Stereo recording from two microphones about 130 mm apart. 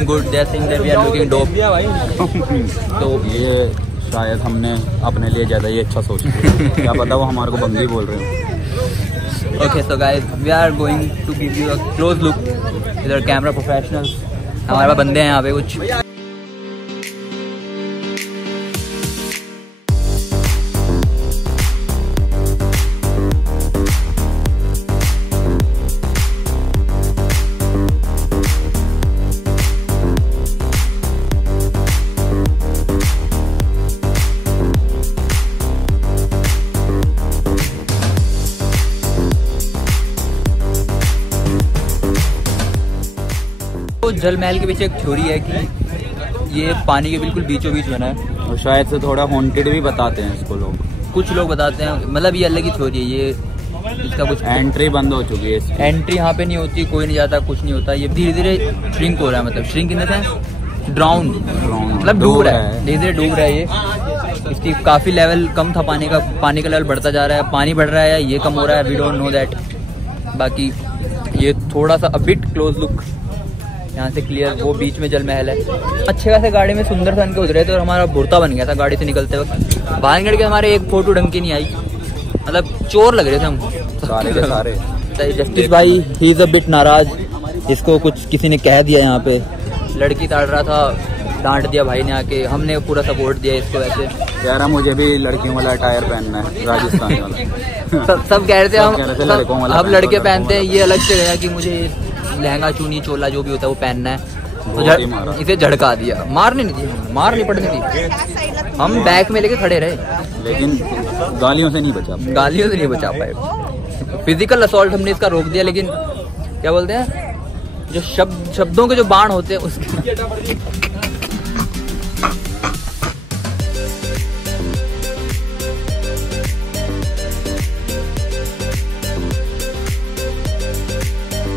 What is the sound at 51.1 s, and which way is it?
Speech, centre (ahead or behind).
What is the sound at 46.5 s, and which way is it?
Speech, centre (ahead or behind).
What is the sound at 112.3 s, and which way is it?
Speech, centre (ahead or behind).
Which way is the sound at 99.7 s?
Centre (ahead or behind).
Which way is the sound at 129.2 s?
Centre (ahead or behind).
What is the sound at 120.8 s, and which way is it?
Vehicle, centre (ahead or behind).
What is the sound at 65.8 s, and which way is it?
Speech, centre (ahead or behind).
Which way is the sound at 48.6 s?
35° left (ahead or behind).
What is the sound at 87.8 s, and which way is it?
Speech, 55° left (ahead or behind).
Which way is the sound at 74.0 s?
15° right (ahead or behind).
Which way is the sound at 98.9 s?
30° left (ahead or behind).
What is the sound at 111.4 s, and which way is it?
A man's voice, 40° left (ahead or behind).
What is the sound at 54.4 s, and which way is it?
Speech, 30° left (ahead or behind).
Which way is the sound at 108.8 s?
5° left (ahead or behind).